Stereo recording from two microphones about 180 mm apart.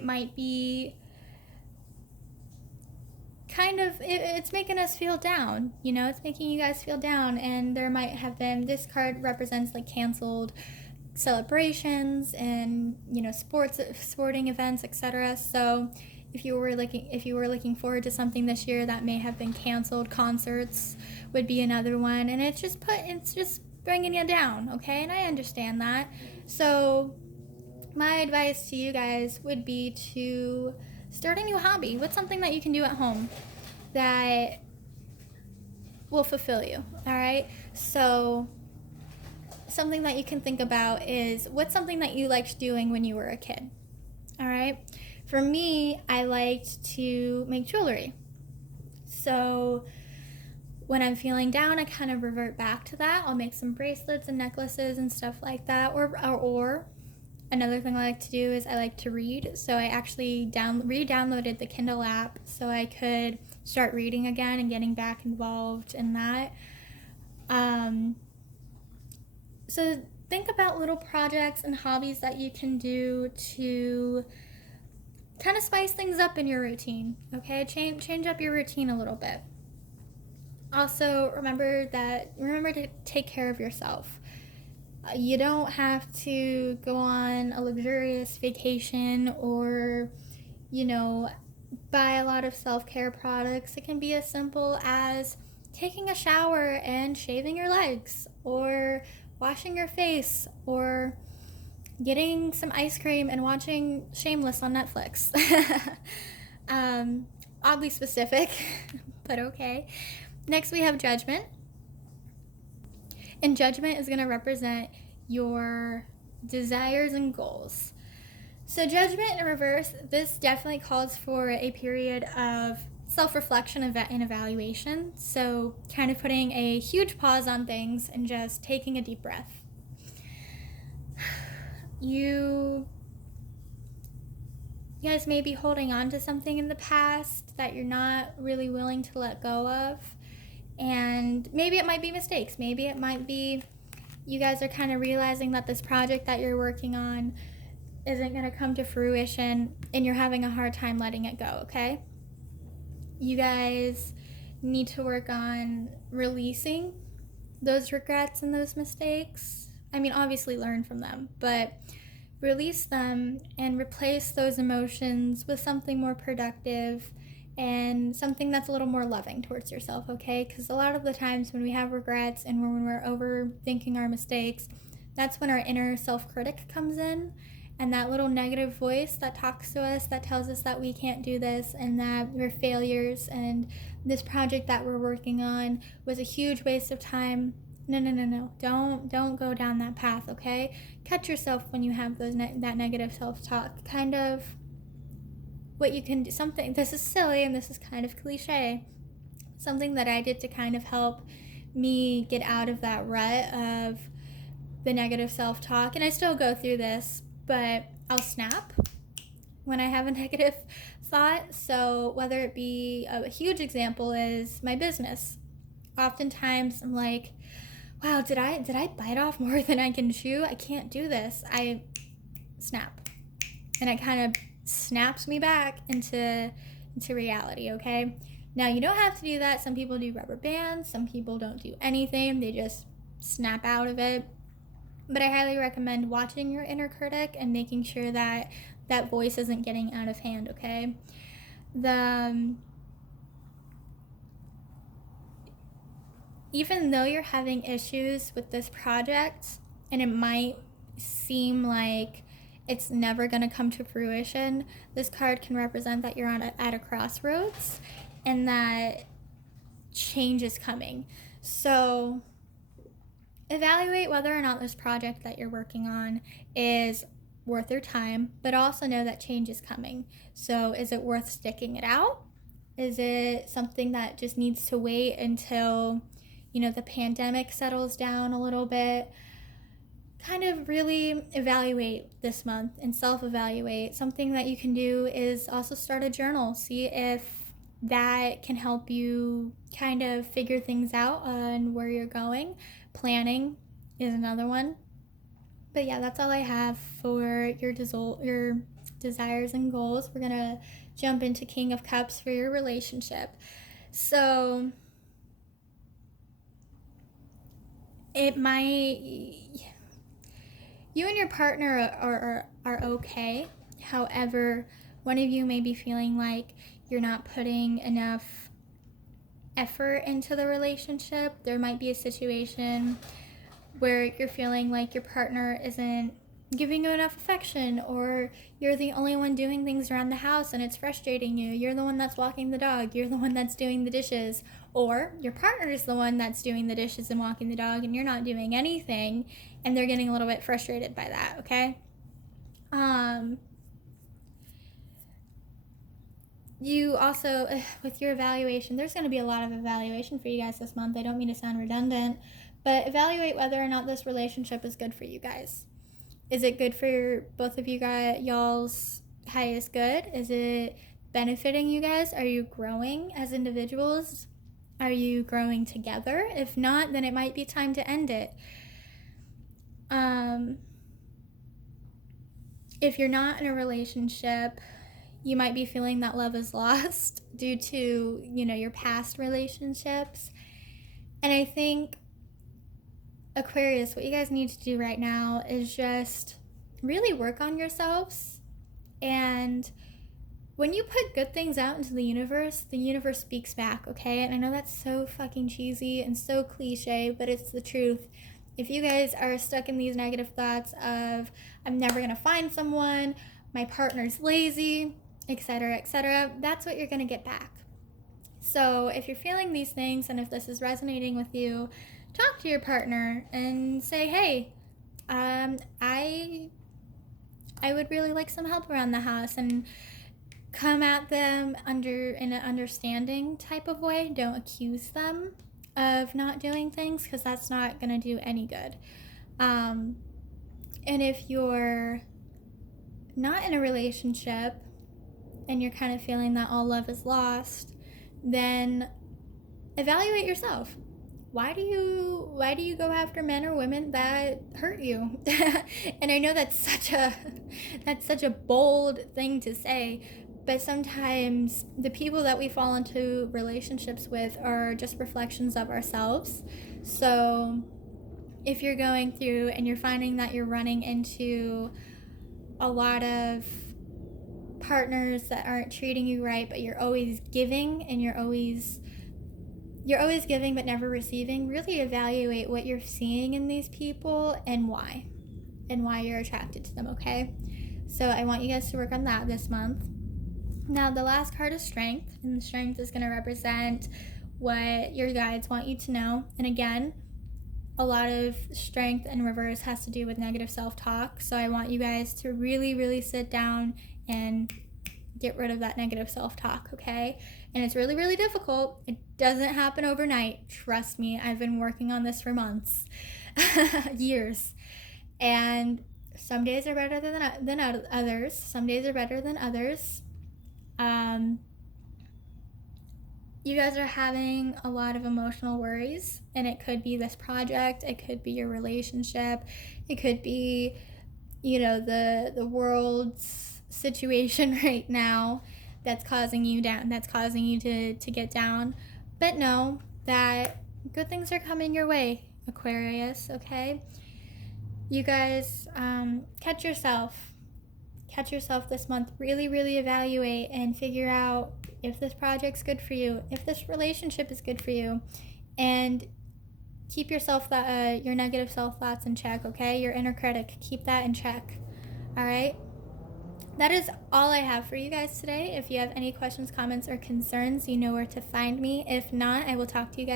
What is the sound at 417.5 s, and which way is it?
A woman's voice, 50° right (ahead or behind).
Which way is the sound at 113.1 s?
55° right (ahead or behind).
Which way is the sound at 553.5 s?
45° right (ahead or behind).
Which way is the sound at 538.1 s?
45° right (ahead or behind).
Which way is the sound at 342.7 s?
55° right (ahead or behind).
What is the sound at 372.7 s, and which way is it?
Speech, 55° right (ahead or behind).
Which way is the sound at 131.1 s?
55° right (ahead or behind).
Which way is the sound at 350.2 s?
40° right (ahead or behind).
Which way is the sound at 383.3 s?
50° right (ahead or behind).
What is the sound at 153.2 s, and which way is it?
A woman's voice, 55° right (ahead or behind).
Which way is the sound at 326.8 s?
50° right (ahead or behind).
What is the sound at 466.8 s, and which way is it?
A woman's voice, 50° right (ahead or behind).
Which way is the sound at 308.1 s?
55° right (ahead or behind).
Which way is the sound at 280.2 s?
50° right (ahead or behind).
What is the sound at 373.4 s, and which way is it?
A woman's voice, 55° right (ahead or behind).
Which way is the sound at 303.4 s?
55° right (ahead or behind).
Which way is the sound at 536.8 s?
45° right (ahead or behind).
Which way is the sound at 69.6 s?
45° right (ahead or behind).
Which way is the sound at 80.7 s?
55° right (ahead or behind).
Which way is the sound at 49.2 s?
45° right (ahead or behind).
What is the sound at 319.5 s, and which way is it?
A woman's voice, 55° right (ahead or behind).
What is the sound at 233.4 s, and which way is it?
A woman's voice, 55° right (ahead or behind).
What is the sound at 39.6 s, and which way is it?
A woman's voice, 50° right (ahead or behind).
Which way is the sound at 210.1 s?
50° right (ahead or behind).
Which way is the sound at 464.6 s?
50° right (ahead or behind).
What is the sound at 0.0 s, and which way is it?
Speech, 60° right (ahead or behind).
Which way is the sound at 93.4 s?
50° right (ahead or behind).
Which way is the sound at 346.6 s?
50° right (ahead or behind).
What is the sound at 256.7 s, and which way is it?
A woman's voice, 50° right (ahead or behind).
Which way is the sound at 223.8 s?
50° right (ahead or behind).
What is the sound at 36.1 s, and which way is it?
A woman's voice, 50° right (ahead or behind).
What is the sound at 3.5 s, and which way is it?
A woman's voice, 50° right (ahead or behind).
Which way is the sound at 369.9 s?
55° right (ahead or behind).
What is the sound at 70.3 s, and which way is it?
A woman's voice, 50° right (ahead or behind).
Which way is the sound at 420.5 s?
50° right (ahead or behind).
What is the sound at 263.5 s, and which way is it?
A woman's voice, 45° right (ahead or behind).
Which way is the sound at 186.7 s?
50° right (ahead or behind).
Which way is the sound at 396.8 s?
45° right (ahead or behind).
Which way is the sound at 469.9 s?
45° right (ahead or behind).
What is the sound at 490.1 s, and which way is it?
A woman's voice, 50° right (ahead or behind).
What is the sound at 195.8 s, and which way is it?
Speech, 50° right (ahead or behind).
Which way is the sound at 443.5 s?
50° right (ahead or behind).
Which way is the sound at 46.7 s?
45° right (ahead or behind).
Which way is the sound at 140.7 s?
55° right (ahead or behind).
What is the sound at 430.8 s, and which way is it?
Speech, 50° right (ahead or behind).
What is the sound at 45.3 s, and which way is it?
A woman's voice, 40° right (ahead or behind).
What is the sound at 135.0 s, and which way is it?
A woman's voice, 55° right (ahead or behind).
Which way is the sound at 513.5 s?
55° right (ahead or behind).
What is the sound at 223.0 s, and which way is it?
Finger snapping, 20° right (ahead or behind).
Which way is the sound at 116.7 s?
55° right (ahead or behind).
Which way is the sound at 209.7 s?
50° right (ahead or behind).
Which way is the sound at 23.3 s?
55° right (ahead or behind).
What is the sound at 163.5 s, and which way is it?
A woman's voice, 55° right (ahead or behind).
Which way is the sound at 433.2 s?
50° right (ahead or behind).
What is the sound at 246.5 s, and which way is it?
A woman's voice, 50° right (ahead or behind).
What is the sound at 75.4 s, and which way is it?
A woman's voice, 55° right (ahead or behind).